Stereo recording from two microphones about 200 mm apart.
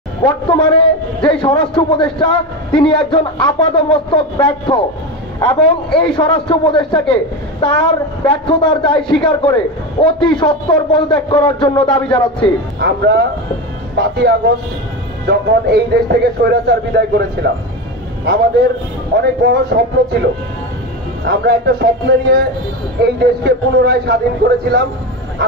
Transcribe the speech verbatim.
বর্তমানে যে স্বরাষ্ট্র উপদেষ্টা তিনি একজন আপাদমস্তক ব্যর্থ এবং এই স্বরাষ্ট্র উপদেষ্টাকে তার ব্যর্থতার দায় স্বীকার করে অতি সত্বর পদত্যাগ করার জন্য দাবি জানাচ্ছি। আমরা পাঁচই আগস্ট যখন এই দেশ থেকে স্বৈরাচার বিদায় করেছিলাম, আমাদের অনেক বড় স্বপ্ন ছিল। আমরা একটা স্বপ্ন নিয়ে এই দেশকে পুনরায় স্বাধীন করেছিলাম।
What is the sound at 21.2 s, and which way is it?
A man's voice, 55° right (ahead or behind).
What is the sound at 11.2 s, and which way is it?
Speech, 25° left (ahead or behind).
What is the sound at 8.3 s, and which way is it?
Speech, 25° left (ahead or behind).